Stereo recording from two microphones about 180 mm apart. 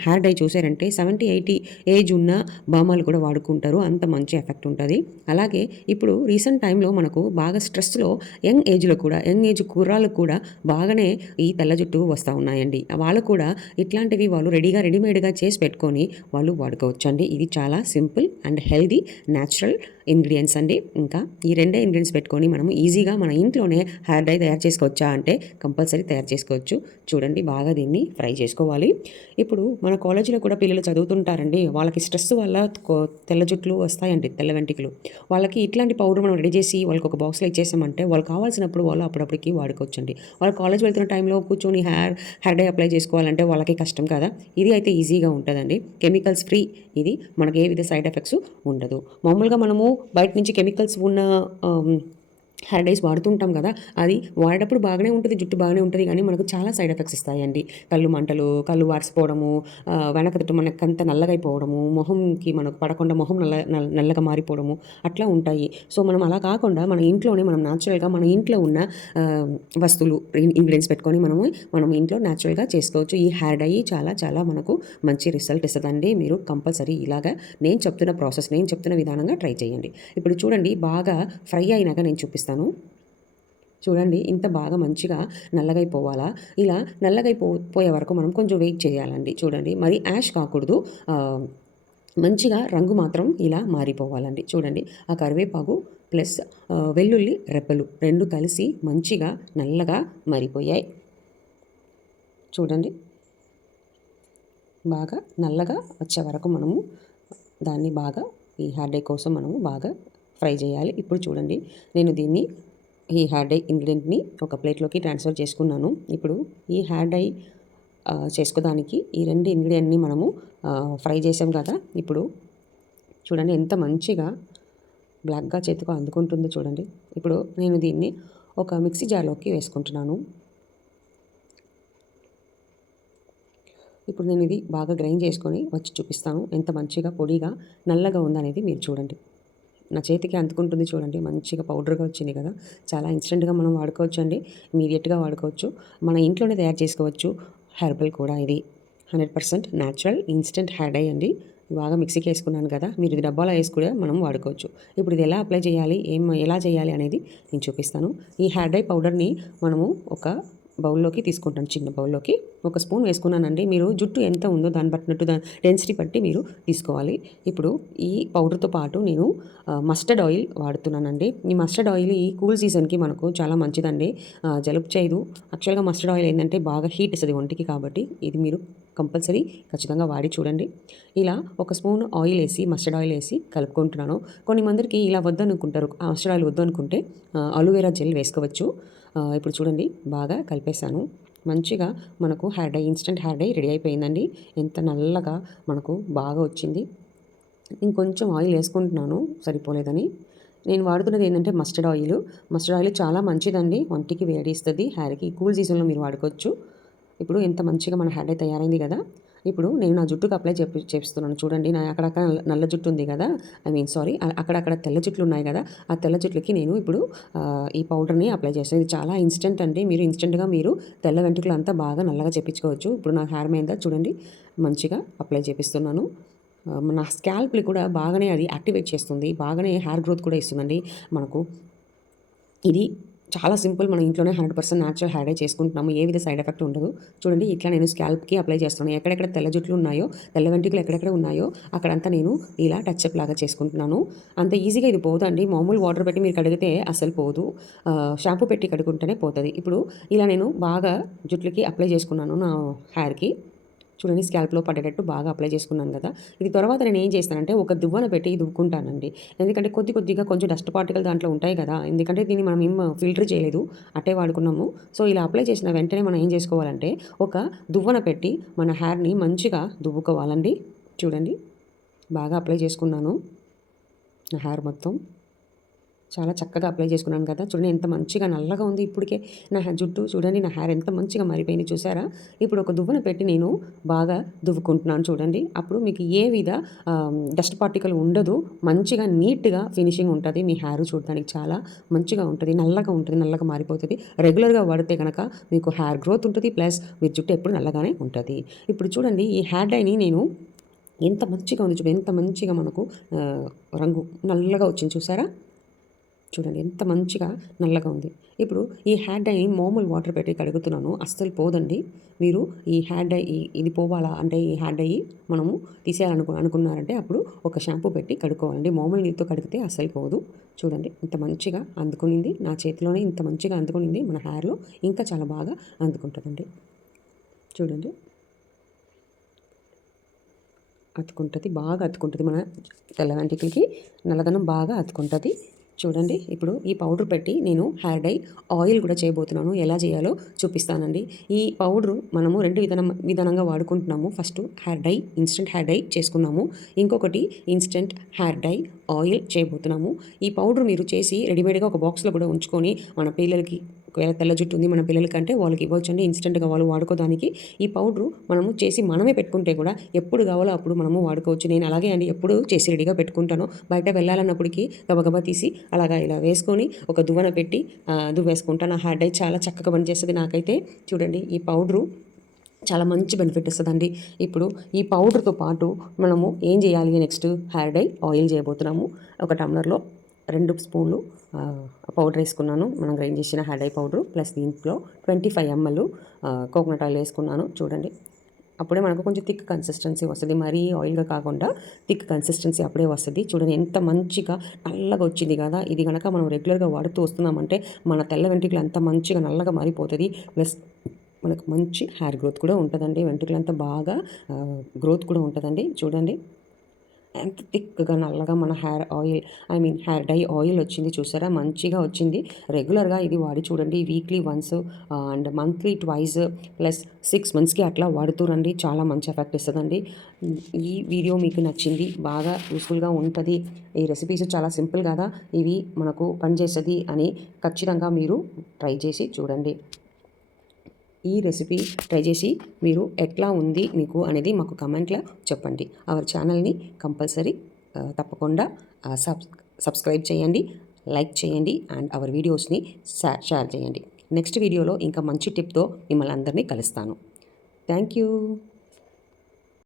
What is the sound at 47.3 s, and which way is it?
Speech, 50° left (ahead or behind).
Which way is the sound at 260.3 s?
30° left (ahead or behind).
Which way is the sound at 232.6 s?
35° left (ahead or behind).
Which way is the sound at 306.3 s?
35° left (ahead or behind).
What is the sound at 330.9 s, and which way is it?
Speech, 30° left (ahead or behind).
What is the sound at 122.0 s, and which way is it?
Speech, 25° left (ahead or behind).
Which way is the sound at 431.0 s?
25° left (ahead or behind).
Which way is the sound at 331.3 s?
30° left (ahead or behind).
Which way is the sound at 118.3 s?
40° left (ahead or behind).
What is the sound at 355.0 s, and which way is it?
Speech, 40° left (ahead or behind).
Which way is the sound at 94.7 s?
45° left (ahead or behind).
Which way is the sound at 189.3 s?
30° left (ahead or behind).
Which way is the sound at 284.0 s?
30° left (ahead or behind).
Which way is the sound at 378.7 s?
15° left (ahead or behind).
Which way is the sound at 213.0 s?
25° left (ahead or behind).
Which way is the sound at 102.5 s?
30° left (ahead or behind).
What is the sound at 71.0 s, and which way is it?
Speech, 50° left (ahead or behind).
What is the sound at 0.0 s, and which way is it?
A woman's voice, 55° left (ahead or behind).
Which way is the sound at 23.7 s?
55° left (ahead or behind).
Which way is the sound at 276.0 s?
30° left (ahead or behind).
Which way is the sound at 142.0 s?
25° left (ahead or behind).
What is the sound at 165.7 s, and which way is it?
A woman's voice, 35° left (ahead or behind).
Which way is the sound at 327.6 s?
30° left (ahead or behind).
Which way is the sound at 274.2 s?
30° left (ahead or behind).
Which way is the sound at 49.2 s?
35° left (ahead or behind).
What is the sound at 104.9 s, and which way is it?
Speech, 30° left (ahead or behind).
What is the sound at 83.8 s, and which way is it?
Speech, 50° left (ahead or behind).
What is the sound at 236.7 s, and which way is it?
Speech, 30° left (ahead or behind).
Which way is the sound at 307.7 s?
35° left (ahead or behind).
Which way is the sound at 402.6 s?
25° left (ahead or behind).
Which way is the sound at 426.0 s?
20° left (ahead or behind).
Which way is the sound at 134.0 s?
30° left (ahead or behind).